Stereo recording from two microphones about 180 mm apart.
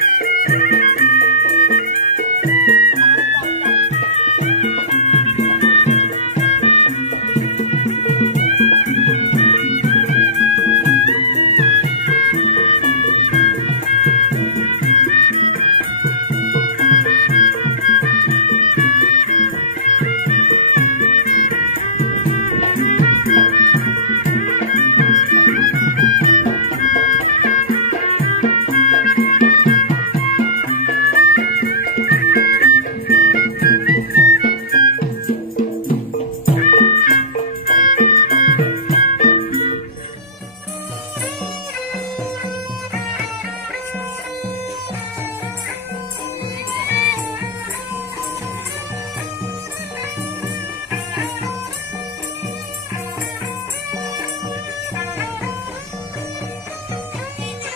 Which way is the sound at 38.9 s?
45° left (ahead or behind).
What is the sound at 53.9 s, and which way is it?
Music, 20° right (ahead or behind).